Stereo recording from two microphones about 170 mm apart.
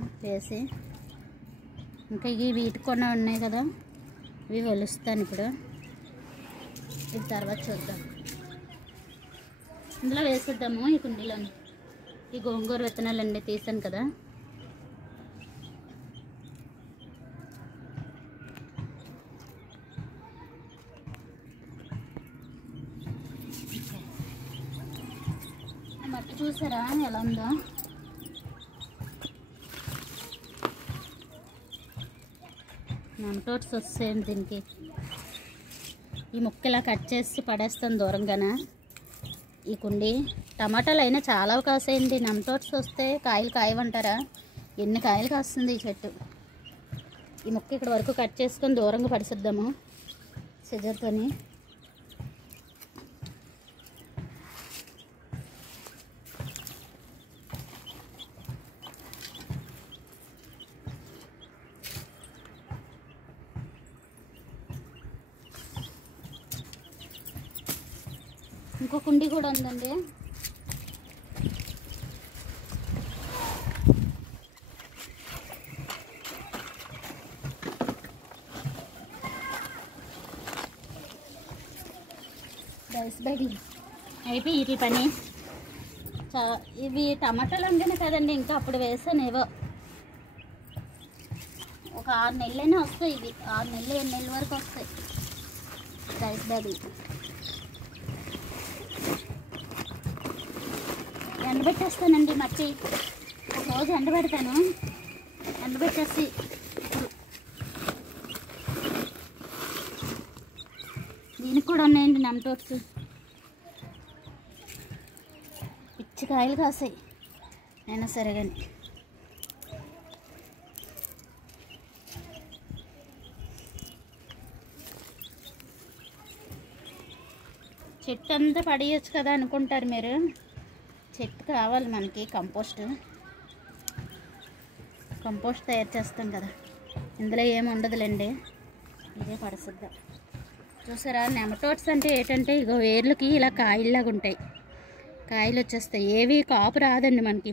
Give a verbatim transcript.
వేసి ఇంకా ఇవి వీటి కొన్ని ఉన్నాయి కదా, ఇవి ఒలుస్తాను ఇప్పుడు. ఇది తర్వాత చూద్దాం. ఇందులో వేసేద్దాము ఈ కుండీలోని. ఈ గోంగూర విత్తనాలు అన్నీ తీసాను కదా, మట్టి చూసారా ఎలా ఉందో. నెమటోడ్స్ వస్తాయండి దీనికి. ఈ ముక్క ఇలా కట్ చేసి పడేస్తాను దూరంగానే. ఈ కుండి టమాటాలు అయినా చాలా కాసాయండి. నెమటోడ్స్ వస్తే కాయలు కాయవంటారా, ఎన్ని కాయలు కాస్తుంది ఈ చెట్టు. ఈ ముక్క ఇక్కడ వరకు కట్ చేసుకొని దూరంగా పడిసిద్దాము సిజర్తోని. ఇంకో కుండీ కూడా ఉందండి. రైస్ బ్యాగ్ అయిపోయి వీటి పని. చా ఇవి టమాటాలు అంటేనే కదండి, ఇంకా అప్పుడు వేసాను ఏవో ఒక ఆరు నెలలైనా వస్తాయి. ఇవి ఆరు నెలలు ఏడు నెలల వరకు వస్తాయి రైస్ బ్యాగులు. ఎండబెట్టేస్తానండి మట్టి. ఒక రోజు ఎండబెడతాను, ఎండబెట్టేసి దీనికి కూడా ఉన్నాయండి నెమటోడ్స్. పిచ్చి కాయలు కాసాయి అయినా సరే కానీ. చెట్టు అంతా పడేయచ్చు కదా అనుకుంటారు మీరు. చెట్టు కావాలి మనకి, కంపోస్ట్ కంపోస్ట్ తయారు చేస్తాం కదా. ఇందులో ఏమి ఉండదులేండి, ఇదే పడసిద్దాం. చూసారా నెమటోడ్స్ అంటే ఏంటంటే ఇగో వేర్లకి ఇలా కాయల్లాగా ఉంటాయి, కాయలు వచ్చేస్తాయి. ఏవి కాపు రాదండి మనకి.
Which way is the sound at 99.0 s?
40° left (ahead or behind).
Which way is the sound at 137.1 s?
55° left (ahead or behind).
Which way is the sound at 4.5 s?
35° left (ahead or behind).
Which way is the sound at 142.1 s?
90° left.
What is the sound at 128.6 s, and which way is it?
Speech, 90° left.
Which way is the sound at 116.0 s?
40° left (ahead or behind).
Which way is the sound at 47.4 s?
25° left (ahead or behind).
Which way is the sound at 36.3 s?
40° left (ahead or behind).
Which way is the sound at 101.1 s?
45° left (ahead or behind).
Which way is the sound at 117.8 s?
90° left.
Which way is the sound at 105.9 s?
20° left (ahead or behind).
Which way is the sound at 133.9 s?
35° left (ahead or behind).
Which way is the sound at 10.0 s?
35° left (ahead or behind).